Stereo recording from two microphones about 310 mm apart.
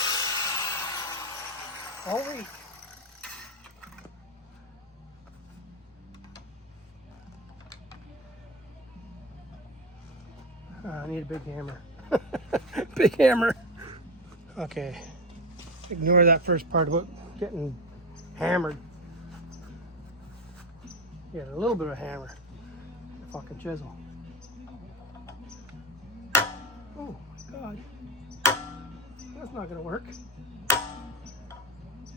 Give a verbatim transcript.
all week. Uh, I need a big hammer. Big hammer. Okay. Ignore that first part about getting hammered. Get a little bit of hammer. A fucking chisel. Oh my god. That's not gonna work.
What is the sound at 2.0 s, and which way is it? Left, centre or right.
Speech, centre.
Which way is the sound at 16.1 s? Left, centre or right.
Right.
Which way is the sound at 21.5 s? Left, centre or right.
Centre.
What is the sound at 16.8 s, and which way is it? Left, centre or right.
Speech, right.